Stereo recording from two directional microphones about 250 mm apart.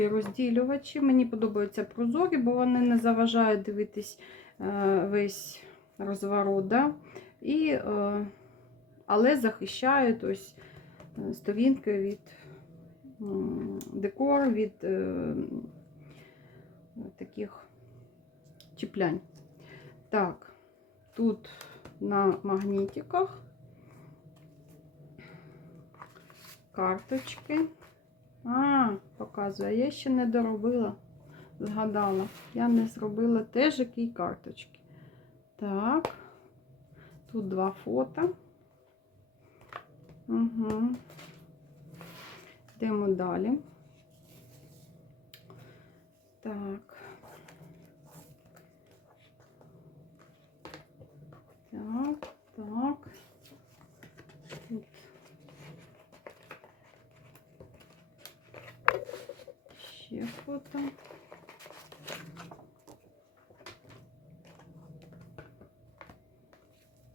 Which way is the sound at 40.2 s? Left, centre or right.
Left.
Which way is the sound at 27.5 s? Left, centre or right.
Left.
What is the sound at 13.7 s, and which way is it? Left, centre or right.
Speech, left.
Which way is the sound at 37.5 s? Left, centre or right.
Left.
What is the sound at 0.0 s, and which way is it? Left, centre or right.
Speech, left.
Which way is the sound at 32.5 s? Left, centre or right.
Left.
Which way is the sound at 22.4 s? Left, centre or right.
Left.